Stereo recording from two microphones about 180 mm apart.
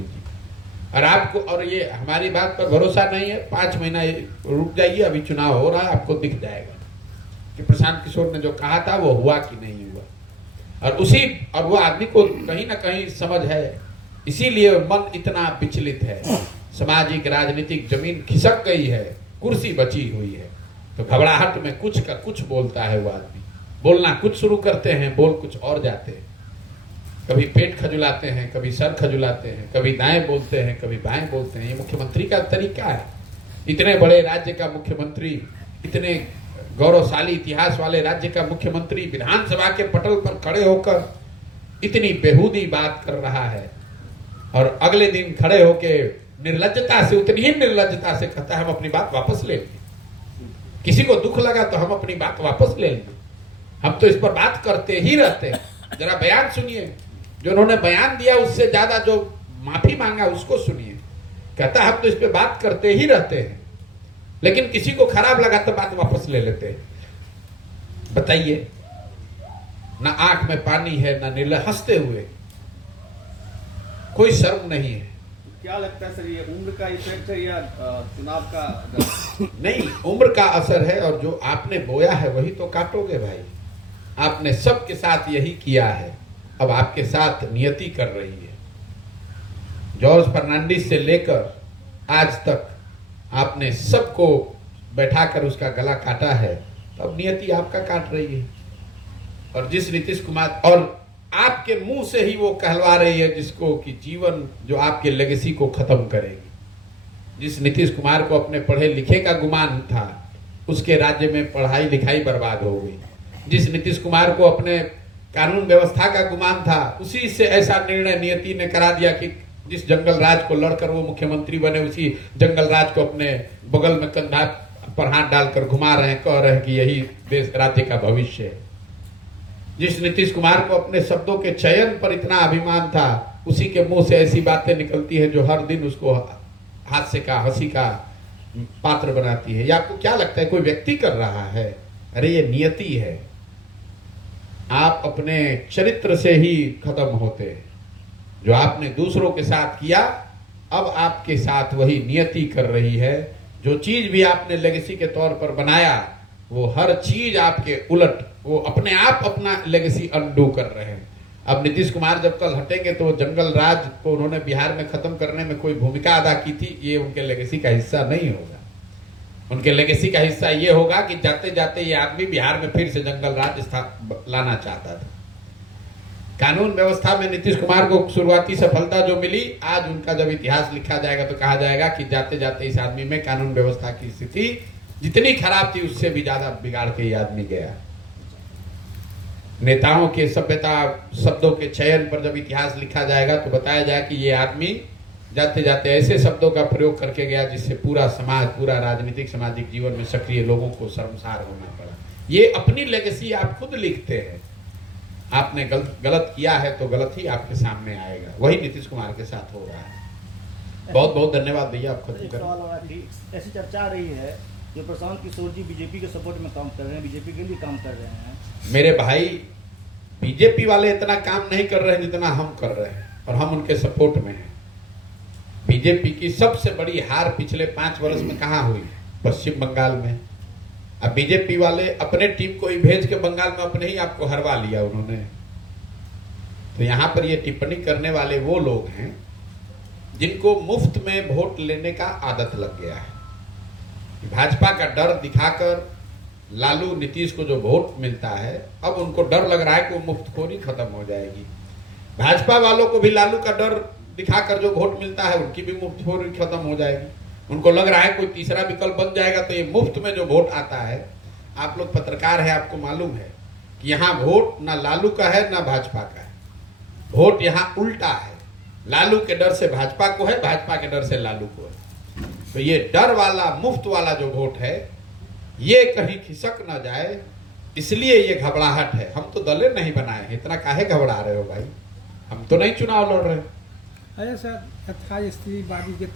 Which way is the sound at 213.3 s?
55° right (ahead or behind).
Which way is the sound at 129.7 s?
40° right (ahead or behind).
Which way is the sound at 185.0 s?
40° right (ahead or behind).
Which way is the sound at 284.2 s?
80° left.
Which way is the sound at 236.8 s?
40° right (ahead or behind).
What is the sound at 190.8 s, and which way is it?
Speech, 40° right (ahead or behind).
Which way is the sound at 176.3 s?
40° right (ahead or behind).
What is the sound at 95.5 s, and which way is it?
A man's voice, 40° right (ahead or behind).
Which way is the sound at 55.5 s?
70° left (ahead or behind).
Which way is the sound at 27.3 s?
40° right (ahead or behind).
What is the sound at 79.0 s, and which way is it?
Speech, 45° right (ahead or behind).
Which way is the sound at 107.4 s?
40° right (ahead or behind).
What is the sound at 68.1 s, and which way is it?
A man's voice, 40° right (ahead or behind).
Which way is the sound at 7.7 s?
40° right (ahead or behind).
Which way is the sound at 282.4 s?
40° right (ahead or behind).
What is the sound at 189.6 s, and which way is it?
A man's voice, 40° right (ahead or behind).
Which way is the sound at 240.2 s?
40° right (ahead or behind).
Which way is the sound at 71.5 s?
40° right (ahead or behind).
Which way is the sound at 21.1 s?
40° right (ahead or behind).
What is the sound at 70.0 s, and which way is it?
A man's voice, 40° right (ahead or behind).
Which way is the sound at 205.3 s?
40° right (ahead or behind).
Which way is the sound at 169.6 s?
40° right (ahead or behind).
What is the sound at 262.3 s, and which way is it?
Speech, 40° right (ahead or behind).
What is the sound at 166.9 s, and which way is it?
A man's voice, 40° right (ahead or behind).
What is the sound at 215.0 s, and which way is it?
Speech, 60° right (ahead or behind).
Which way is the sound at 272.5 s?
40° right (ahead or behind).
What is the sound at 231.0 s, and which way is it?
A man's voice, 40° right (ahead or behind).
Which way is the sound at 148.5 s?
40° right (ahead or behind).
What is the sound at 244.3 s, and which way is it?
A man's voice, 40° right (ahead or behind).